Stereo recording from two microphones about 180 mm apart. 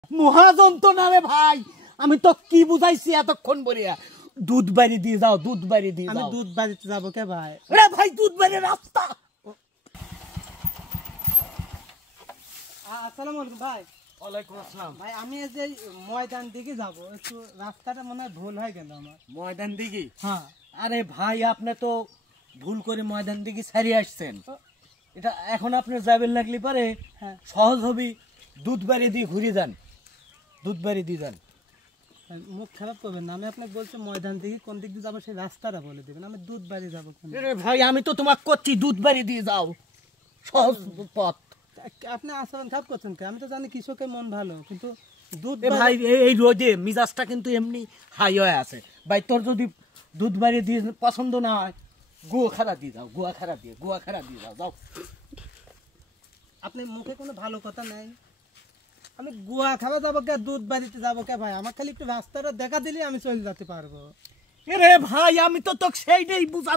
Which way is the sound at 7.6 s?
15° right (ahead or behind).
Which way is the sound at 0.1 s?
25° right (ahead or behind).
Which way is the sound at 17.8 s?
15° right (ahead or behind).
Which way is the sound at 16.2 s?
25° right (ahead or behind).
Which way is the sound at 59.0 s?
70° left (ahead or behind).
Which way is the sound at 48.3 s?
15° right (ahead or behind).